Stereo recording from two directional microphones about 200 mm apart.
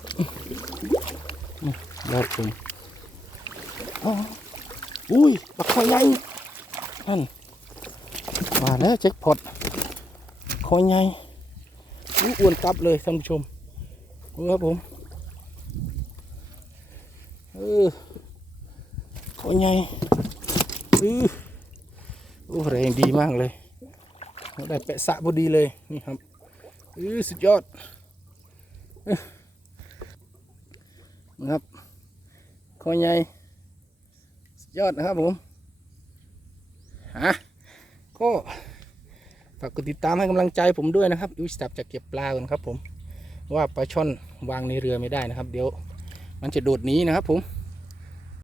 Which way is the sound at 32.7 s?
15° left (ahead or behind).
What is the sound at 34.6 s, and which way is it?
Speech, 15° left (ahead or behind).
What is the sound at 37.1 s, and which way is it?
Speech, centre (ahead or behind).